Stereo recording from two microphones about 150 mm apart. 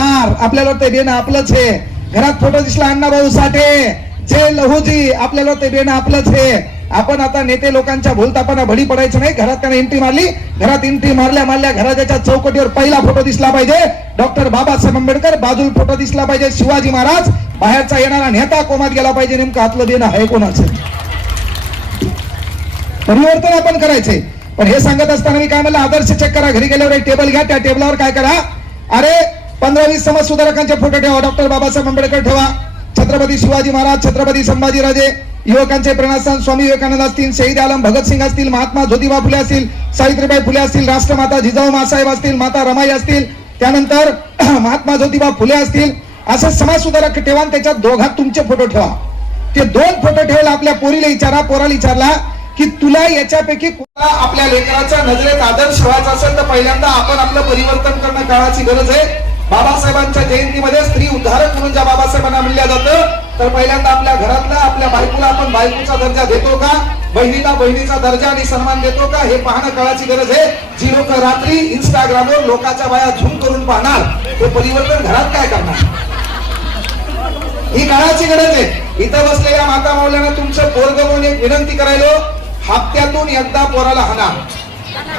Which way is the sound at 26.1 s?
25° left (ahead or behind).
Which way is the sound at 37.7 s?
15° left (ahead or behind).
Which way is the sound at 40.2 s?
20° left (ahead or behind).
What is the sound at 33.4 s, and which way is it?
A woman's voice, 5° left (ahead or behind).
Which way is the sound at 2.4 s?
10° left (ahead or behind).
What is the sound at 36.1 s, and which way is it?
A woman's voice, 5° left (ahead or behind).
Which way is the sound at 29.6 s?
10° left (ahead or behind).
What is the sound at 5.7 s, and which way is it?
A man's voice, 10° left (ahead or behind).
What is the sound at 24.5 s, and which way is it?
A woman's voice, 10° left (ahead or behind).